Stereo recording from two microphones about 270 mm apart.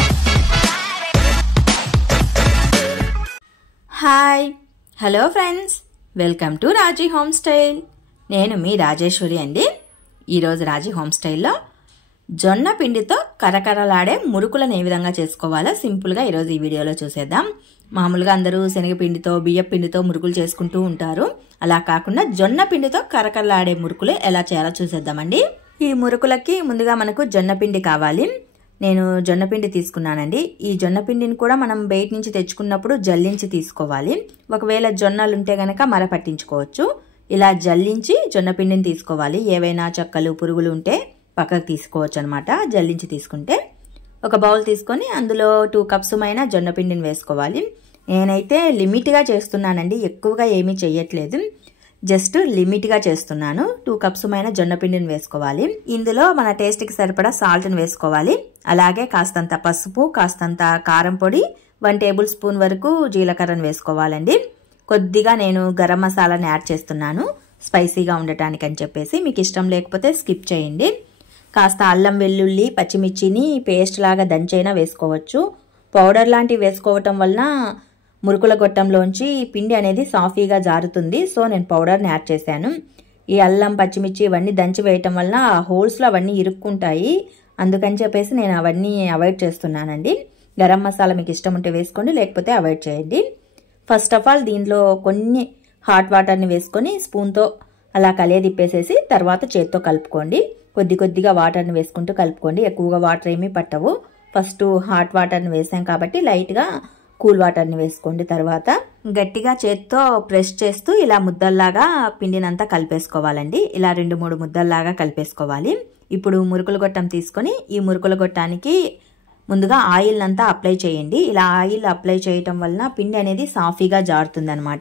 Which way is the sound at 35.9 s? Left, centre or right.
Centre.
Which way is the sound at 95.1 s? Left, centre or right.
Centre.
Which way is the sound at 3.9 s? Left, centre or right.
Centre.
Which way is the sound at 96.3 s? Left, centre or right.
Left.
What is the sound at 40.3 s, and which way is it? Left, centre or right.
Speech, left.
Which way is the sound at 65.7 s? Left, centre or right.
Left.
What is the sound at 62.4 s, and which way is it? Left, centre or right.
Speech, left.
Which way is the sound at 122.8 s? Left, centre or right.
Centre.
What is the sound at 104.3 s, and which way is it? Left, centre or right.
A woman's voice, left.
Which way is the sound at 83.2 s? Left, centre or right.
Left.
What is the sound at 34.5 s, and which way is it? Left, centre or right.
Speech, left.